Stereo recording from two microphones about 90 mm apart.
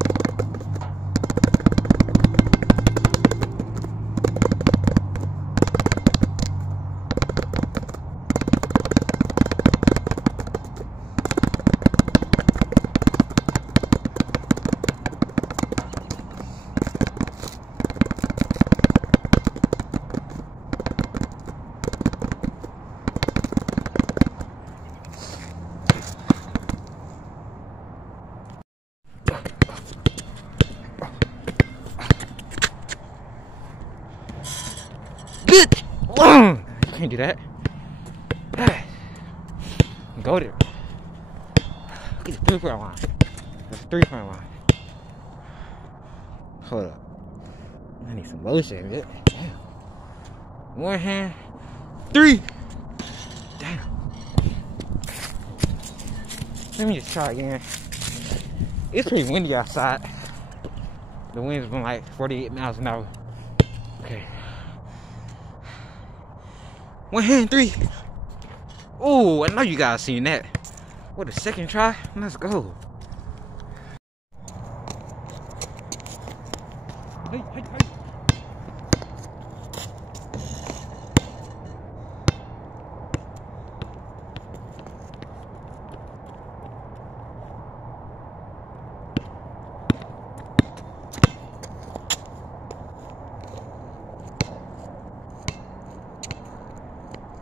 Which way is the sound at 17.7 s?
40° right (ahead or behind).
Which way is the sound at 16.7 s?
40° right (ahead or behind).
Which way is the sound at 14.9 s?
40° right (ahead or behind).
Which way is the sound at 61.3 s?
15° left (ahead or behind).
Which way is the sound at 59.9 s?
25° left (ahead or behind).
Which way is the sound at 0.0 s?
40° right (ahead or behind).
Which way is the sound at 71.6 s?
20° left (ahead or behind).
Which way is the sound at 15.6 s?
35° right (ahead or behind).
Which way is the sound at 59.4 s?
45° left (ahead or behind).